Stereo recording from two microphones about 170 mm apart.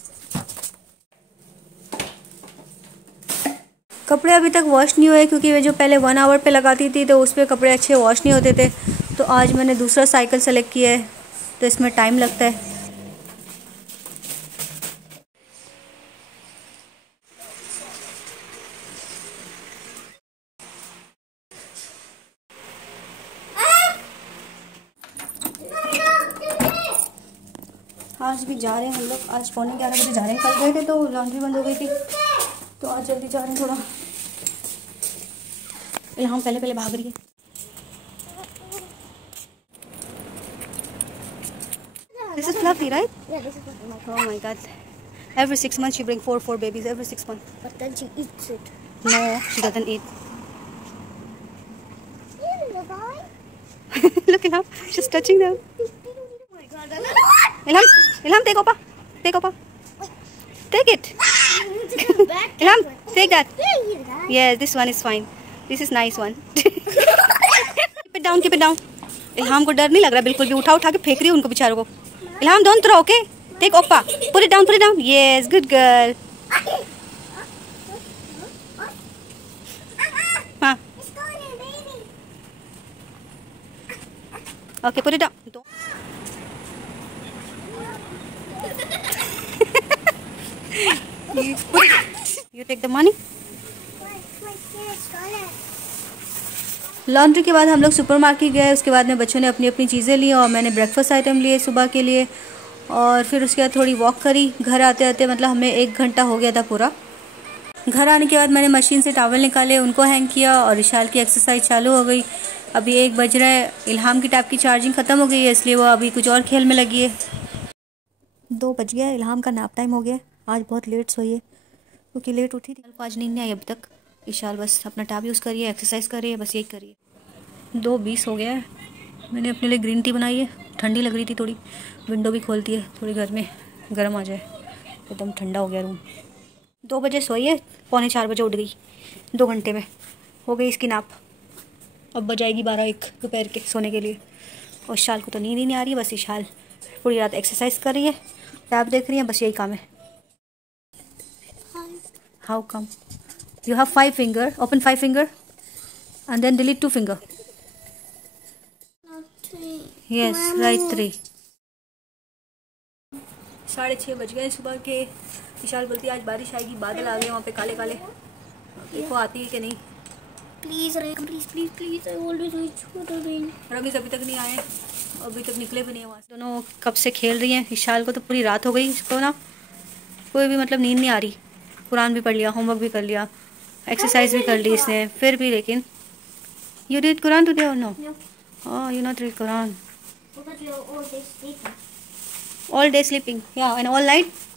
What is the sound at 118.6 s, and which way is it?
A woman's voice, 45° right (ahead or behind).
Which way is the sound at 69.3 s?
Centre (ahead or behind).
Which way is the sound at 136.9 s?
Centre (ahead or behind).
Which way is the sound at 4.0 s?
15° right (ahead or behind).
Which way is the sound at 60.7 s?
5° left (ahead or behind).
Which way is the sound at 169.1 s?
15° right (ahead or behind).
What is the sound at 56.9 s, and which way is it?
Laughter, 90° left.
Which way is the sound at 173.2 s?
15° right (ahead or behind).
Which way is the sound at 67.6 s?
5° left (ahead or behind).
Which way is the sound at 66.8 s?
65° left (ahead or behind).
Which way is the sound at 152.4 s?
15° left (ahead or behind).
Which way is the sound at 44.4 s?
5° left (ahead or behind).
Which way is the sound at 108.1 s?
15° right (ahead or behind).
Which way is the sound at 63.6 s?
70° left (ahead or behind).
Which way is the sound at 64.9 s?
5° left (ahead or behind).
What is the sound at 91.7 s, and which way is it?
Speech, 15° left (ahead or behind).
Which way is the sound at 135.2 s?
15° left (ahead or behind).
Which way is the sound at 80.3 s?
5° left (ahead or behind).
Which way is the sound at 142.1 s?
35° left (ahead or behind).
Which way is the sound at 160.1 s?
15° left (ahead or behind).